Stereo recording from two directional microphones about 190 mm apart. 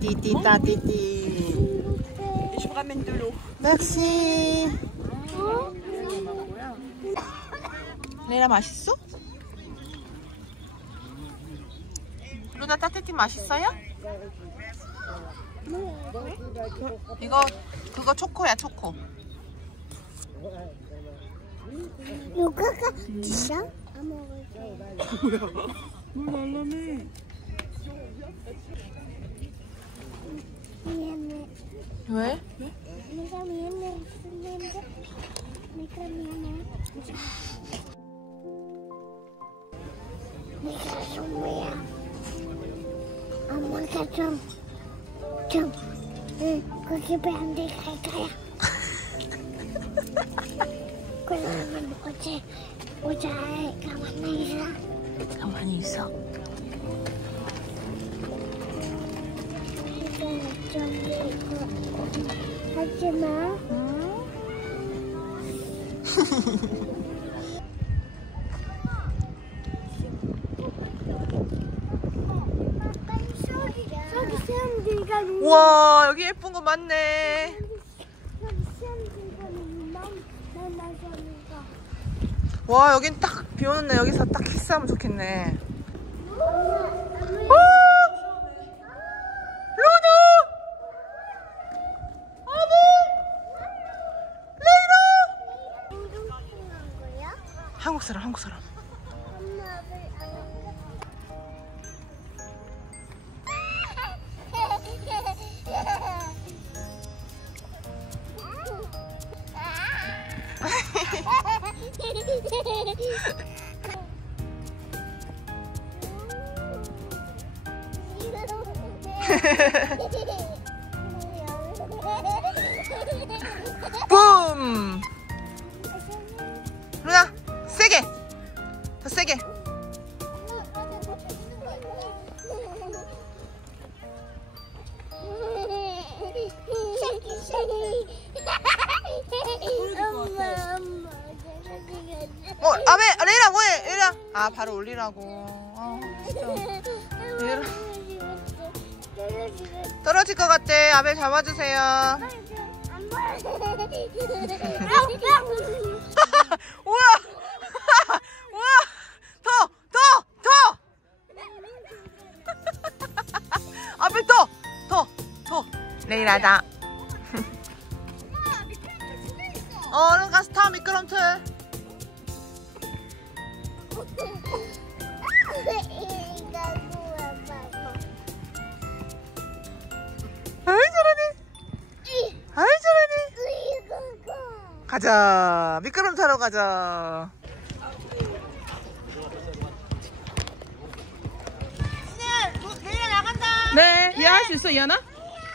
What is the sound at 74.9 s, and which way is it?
Speech, 5° right (ahead or behind).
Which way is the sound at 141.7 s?
Centre (ahead or behind).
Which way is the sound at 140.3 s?
Centre (ahead or behind).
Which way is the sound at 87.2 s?
10° right (ahead or behind).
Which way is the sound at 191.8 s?
Centre (ahead or behind).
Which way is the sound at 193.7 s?
10° left (ahead or behind).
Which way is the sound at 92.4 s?
20° right (ahead or behind).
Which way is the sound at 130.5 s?
20° left (ahead or behind).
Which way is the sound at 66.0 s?
15° left (ahead or behind).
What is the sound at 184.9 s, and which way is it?
Speech, 15° right (ahead or behind).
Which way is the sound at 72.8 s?
10° right (ahead or behind).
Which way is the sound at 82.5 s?
Centre (ahead or behind).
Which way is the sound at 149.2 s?
5° right (ahead or behind).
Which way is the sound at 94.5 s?
15° right (ahead or behind).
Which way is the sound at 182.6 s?
20° right (ahead or behind).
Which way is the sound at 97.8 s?
5° right (ahead or behind).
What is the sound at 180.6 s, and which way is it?
Music, 15° right (ahead or behind).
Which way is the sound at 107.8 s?
Centre (ahead or behind).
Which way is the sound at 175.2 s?
Centre (ahead or behind).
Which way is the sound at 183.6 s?
Centre (ahead or behind).